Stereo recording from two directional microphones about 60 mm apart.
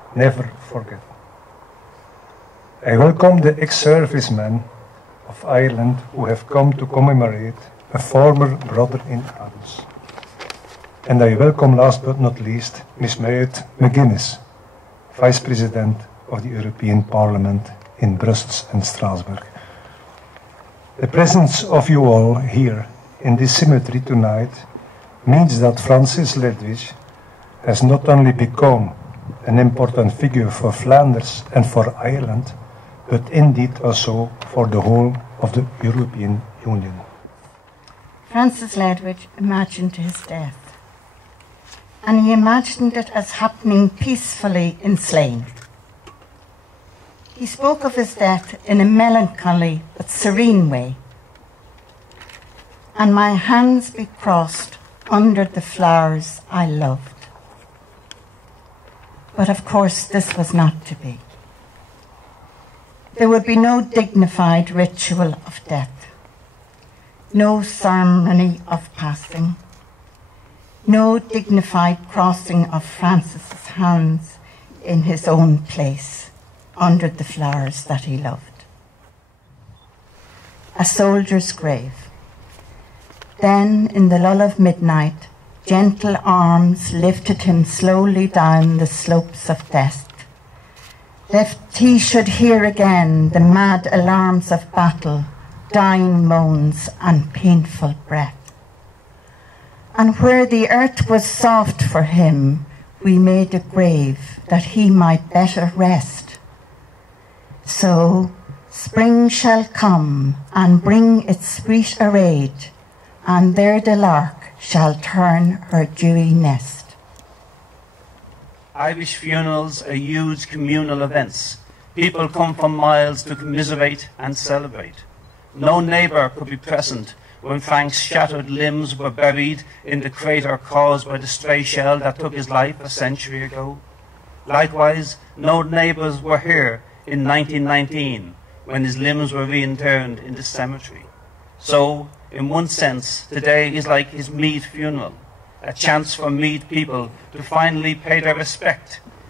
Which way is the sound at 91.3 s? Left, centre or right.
Centre.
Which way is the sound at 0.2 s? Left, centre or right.
Left.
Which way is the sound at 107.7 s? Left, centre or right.
Centre.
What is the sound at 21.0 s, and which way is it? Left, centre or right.
Speech, left.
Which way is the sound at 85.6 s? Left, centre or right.
Centre.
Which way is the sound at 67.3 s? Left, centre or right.
Left.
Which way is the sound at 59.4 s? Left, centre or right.
Left.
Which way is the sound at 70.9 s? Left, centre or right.
Left.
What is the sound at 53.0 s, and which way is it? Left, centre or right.
Speech, left.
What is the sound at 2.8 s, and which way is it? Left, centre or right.
Speech, left.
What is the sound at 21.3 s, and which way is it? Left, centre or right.
Speech, left.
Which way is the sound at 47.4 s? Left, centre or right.
Left.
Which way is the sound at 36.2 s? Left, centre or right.
Left.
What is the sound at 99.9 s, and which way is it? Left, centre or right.
A woman's voice, centre.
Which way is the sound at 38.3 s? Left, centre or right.
Left.